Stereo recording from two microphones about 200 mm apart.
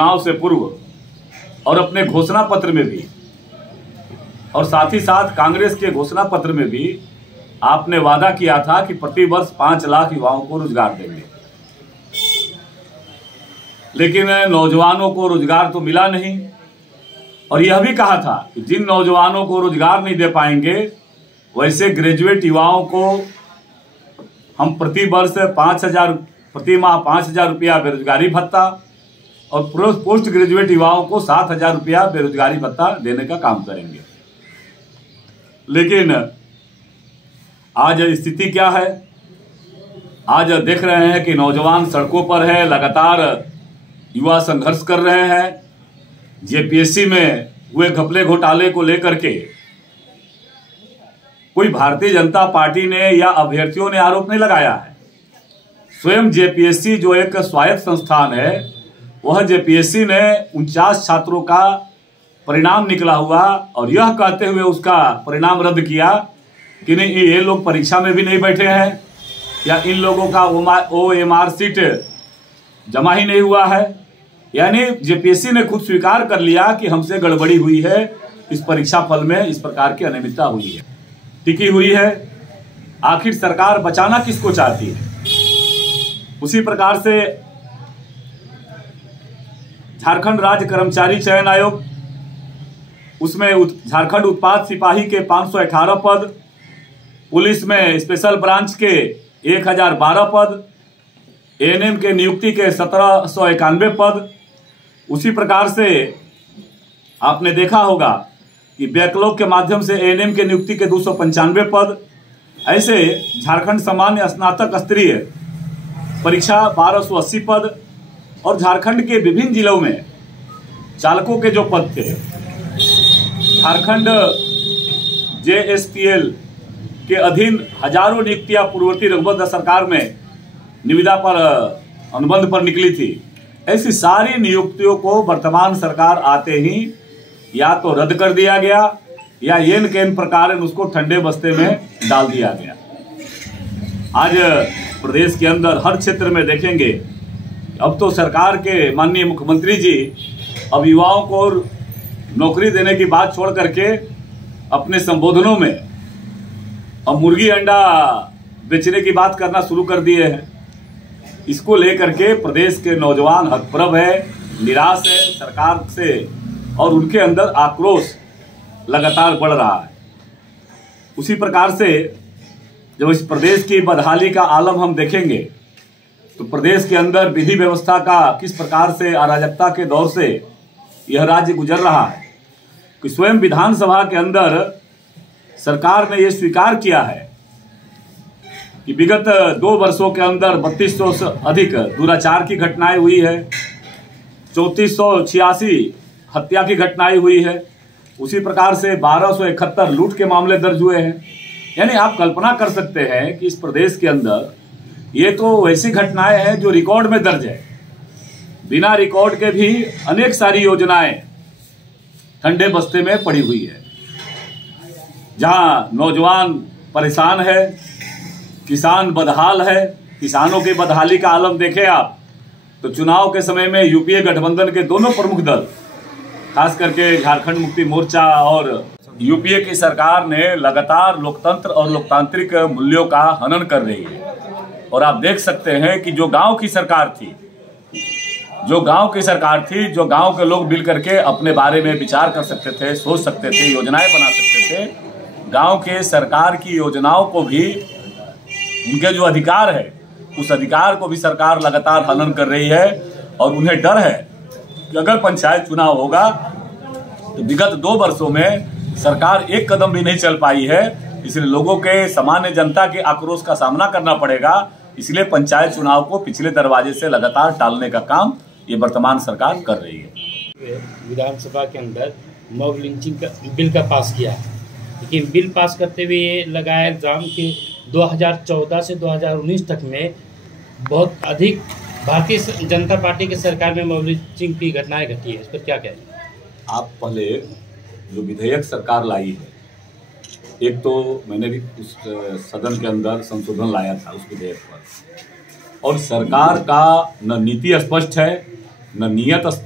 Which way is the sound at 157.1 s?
5° left (ahead or behind).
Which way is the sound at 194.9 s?
10° left (ahead or behind).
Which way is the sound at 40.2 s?
10° left (ahead or behind).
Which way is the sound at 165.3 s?
10° left (ahead or behind).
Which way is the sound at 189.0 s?
10° left (ahead or behind).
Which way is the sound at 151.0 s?
10° left (ahead or behind).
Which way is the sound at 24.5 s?
5° left (ahead or behind).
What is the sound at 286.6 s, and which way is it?
Speech, centre (ahead or behind).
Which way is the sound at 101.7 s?
10° left (ahead or behind).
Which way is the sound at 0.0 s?
5° left (ahead or behind).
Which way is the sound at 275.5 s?
40° right (ahead or behind).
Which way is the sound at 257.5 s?
5° left (ahead or behind).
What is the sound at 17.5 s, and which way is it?
A man's voice, 5° left (ahead or behind).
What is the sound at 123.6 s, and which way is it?
A man's voice, 10° left (ahead or behind).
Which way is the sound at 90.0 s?
10° left (ahead or behind).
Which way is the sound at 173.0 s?
5° left (ahead or behind).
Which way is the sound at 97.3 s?
10° left (ahead or behind).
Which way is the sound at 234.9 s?
5° left (ahead or behind).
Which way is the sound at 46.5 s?
5° left (ahead or behind).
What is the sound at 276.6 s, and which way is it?
Speech, 40° right (ahead or behind).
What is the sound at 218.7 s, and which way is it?
A man's voice, 5° left (ahead or behind).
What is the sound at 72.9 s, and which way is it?
A man's voice, 10° left (ahead or behind).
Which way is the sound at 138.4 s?
10° left (ahead or behind).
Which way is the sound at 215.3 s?
5° left (ahead or behind).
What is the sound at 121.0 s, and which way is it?
Speech, 5° left (ahead or behind).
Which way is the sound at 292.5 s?
Centre (ahead or behind).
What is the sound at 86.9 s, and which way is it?
Speech, 20° left (ahead or behind).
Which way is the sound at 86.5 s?
10° left (ahead or behind).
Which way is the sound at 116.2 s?
10° left (ahead or behind).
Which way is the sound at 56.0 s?
5° left (ahead or behind).